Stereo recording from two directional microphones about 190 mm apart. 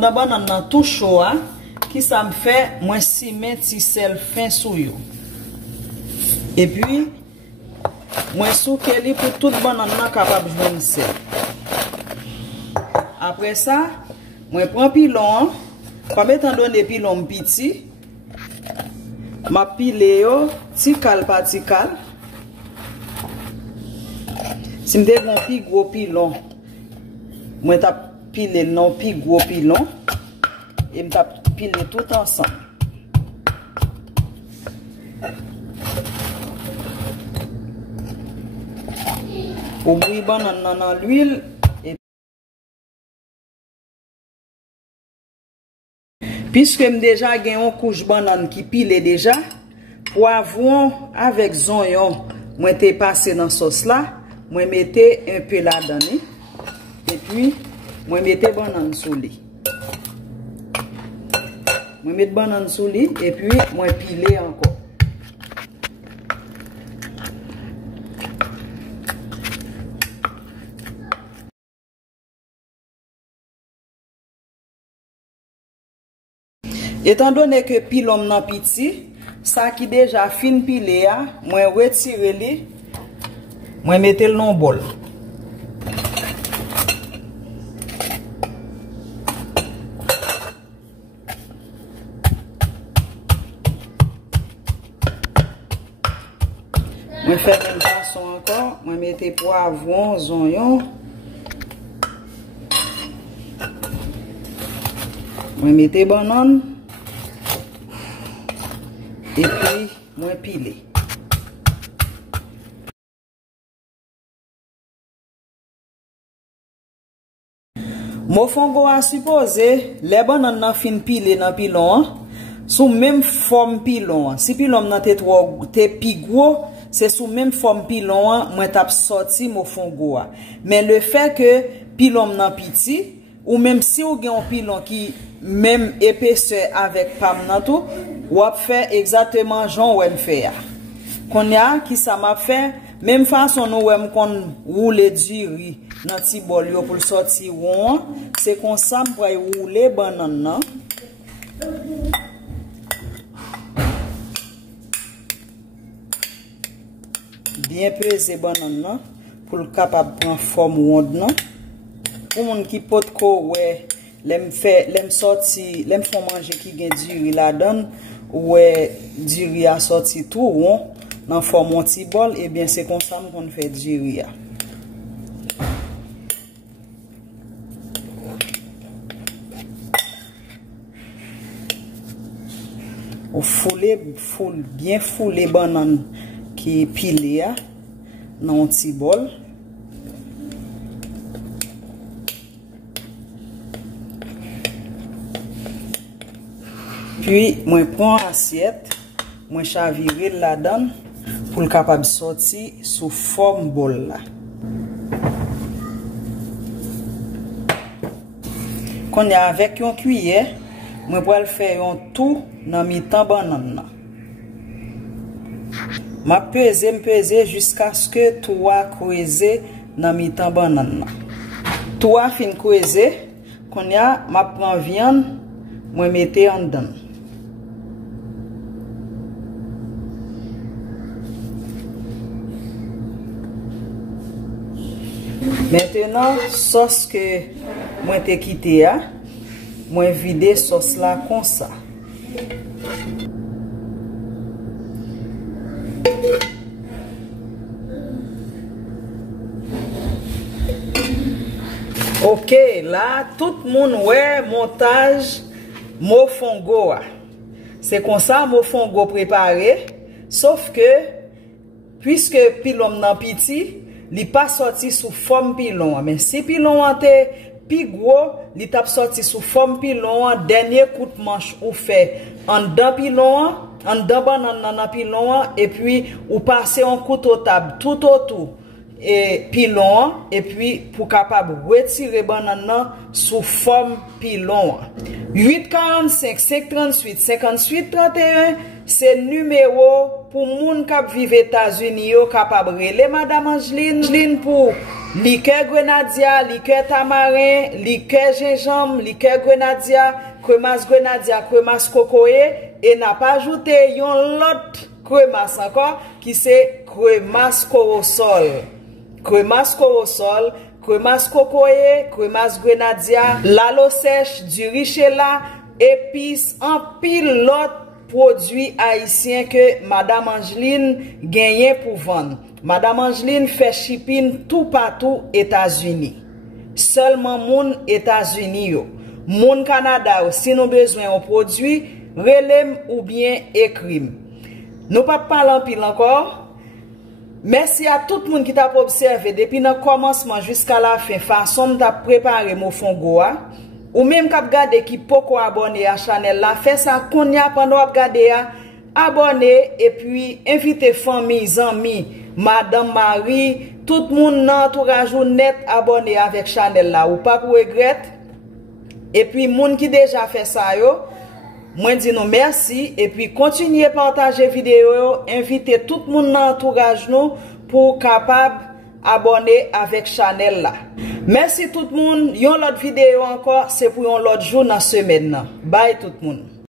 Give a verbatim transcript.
Dans banane tout chaud qui ça me fait moi simen ti sel fin sou yo. Et puis moi souke li pour toute banane capable joindre sel. Après ça, moi prends pilon, comme étant donné pilon petit, m'a pilé yo tikal par tikal. Si m'te gon pi gros pilon, moi t'a pilé non pi gros pilon et m'ta pilé tout ensemble. Ou bouillir banane dans l'huile et puisque m déjà gen une couche banane qui pile déjà, poivron avec oignon, moi t'ai passé dans sauce là, moi mettez un peu là-dedans et puis moi mettez banane sous lit. Moi mettez banane sous lit et puis moi piler encore. Étant donné que pilon nan petit, ça qui déjà fin pilé a, moi retire li, moi mettez le non bol. Moi fais même façon encore, moi mettez poivron, oignon. Moi mettez banane. Et puis, moi piler. Mon fongo a supposé, les bananes nan fin pile dans pilon, sous même forme pilon. Si pilon nan te trop te pi gros, c'est sous même forme pilon, moi tap sorti mon fongo a. Mais le fait que pilon nan petit, ou même si ou gen un pilon qui même épaisseur avec pam nan tout, ou ap fait exactement Jean ou fait. Qu'on y a qui ça m'a fait même façon nous ou qu'on roule du riz dans ti bol yo pour sortir rond, c'est comme ça pour rouler banane nan. Bien peser banane nan pour le capable prendre forme ronde nan. Pour moun qui pot ko ouais, l'aime fait l'aime sorti, l'aime font manger qui gen du riz la donne. Ouais, du riz a sorti tout rond dans forme un petit bol, et bien c'est comme ça qu'on fait du riz. Ou fouler, foule, bien fouler banane qui pilé dans un petit bol. Puis, moi prends assiette, moi chavirer là-dedans pour le capable sortir sous forme bol là. Qu'on y a avec une cuillère, moi pour le faire un tout dans mi-temps banane. Ma peser, me peser jusqu'à ce que toi creuser dans mi-temps banane. Toi fin creuser, qu'on y a ma prend viande, moi mettez en dedans. Maintenant, sauce que moi t'ai quitté, moi vider sauce là comme ça. Ok, là, tout le monde ouais montage mofongo. C'est comme ça mofongo préparé, sauf que puisque pilon nan petit, li pas sorti sous forme pilon, mais si pilon était pi gros, li tap sorti sous forme pilon, dernier coup de manche ou fait en dedans pilon, en dedans banane nan pilon, et puis ou passer un couteau table tout autour et pilon, et puis pour capable retirer banane nan sous forme pilon. huit quarante-cinq cinq trente-huit cinquante-huit trente et un c'est numéro pour moun kap vive États-Unis yo capable rele madame Angeline Angeline pour liqueur grenadia, liqueur tamarin, liqueur gingembre, liqueur grenadia, crémasse grenadia, crémasse cocoé et n'a pas ajouté yon l'autre crémasse encore qui c'est crémasse corosol. Crémasse corosol, crémasse cocoé, crémasse grenadia, lalo sèche, du richela, épices, en pile l'autre produits haïtiens que madame Angeline gagne pour vendre. Madame Angeline fait shipping tout partout États-Unis. Seulement moun États-Unis yo. Moun Canada, si nous besoin de produit, relèm ou bien écrim. Nous pas parler en pile encore. Merci à tout le monde qui t'a observé depuis le commencement jusqu'à la fin, façon t'a préparé mon fongoa. Ou même k'ap gade qui poko abonné à channel la, fait ça qu'on y a pendant ap gade a, abonné et puis inviter famille, amis, madame Marie, tout le monde dans entourage net abonné avec channel la, ou pas pour regret. Et puis moun qui déjà fait ça yo, moi dis nous merci et puis continuez partager vidéo, inviter tout le monde dans entourage nous pour capable abonner avec channel là. Merci tout le monde. Yon l'autre vidéo encore, c'est pour yon l'autre jour dans la semaine. Bye tout le monde.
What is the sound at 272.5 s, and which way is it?
Speech, 50° left (ahead or behind).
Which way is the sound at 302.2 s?
45° left (ahead or behind).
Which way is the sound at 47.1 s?
55° left (ahead or behind).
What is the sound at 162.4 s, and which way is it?
A woman's voice, 40° left (ahead or behind).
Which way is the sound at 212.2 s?
40° left (ahead or behind).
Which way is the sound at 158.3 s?
40° left (ahead or behind).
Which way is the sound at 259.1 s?
40° left (ahead or behind).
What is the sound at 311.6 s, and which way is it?
Speech, 45° left (ahead or behind).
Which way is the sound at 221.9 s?
40° left (ahead or behind).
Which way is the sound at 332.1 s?
45° left (ahead or behind).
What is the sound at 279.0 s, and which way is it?
Speech, 50° left (ahead or behind).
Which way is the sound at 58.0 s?
45° left (ahead or behind).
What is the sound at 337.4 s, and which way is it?
A woman's voice, 50° left (ahead or behind).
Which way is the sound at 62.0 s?
50° left (ahead or behind).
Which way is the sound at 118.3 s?
40° left (ahead or behind).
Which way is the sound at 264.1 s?
45° left (ahead or behind).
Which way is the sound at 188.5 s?
40° left (ahead or behind).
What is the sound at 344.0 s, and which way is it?
A woman's voice, 45° left (ahead or behind).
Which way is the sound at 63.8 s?
40° left (ahead or behind).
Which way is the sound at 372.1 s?
45° left (ahead or behind).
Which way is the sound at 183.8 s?
40° left (ahead or behind).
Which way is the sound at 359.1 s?
45° left (ahead or behind).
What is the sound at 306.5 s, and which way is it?
Speech, 45° left (ahead or behind).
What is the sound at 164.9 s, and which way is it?
Speech, 40° left (ahead or behind).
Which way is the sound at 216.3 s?
40° left (ahead or behind).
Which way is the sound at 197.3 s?
35° left (ahead or behind).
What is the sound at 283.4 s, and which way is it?
Speech, 45° left (ahead or behind).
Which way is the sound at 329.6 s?
45° left (ahead or behind).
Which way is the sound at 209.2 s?
35° left (ahead or behind).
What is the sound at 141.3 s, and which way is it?
A woman's voice, 35° left (ahead or behind).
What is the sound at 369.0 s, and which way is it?
Speech, 45° left (ahead or behind).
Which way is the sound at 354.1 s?
45° left (ahead or behind).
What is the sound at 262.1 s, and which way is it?
Speech, 45° left (ahead or behind).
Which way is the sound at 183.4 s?
40° left (ahead or behind).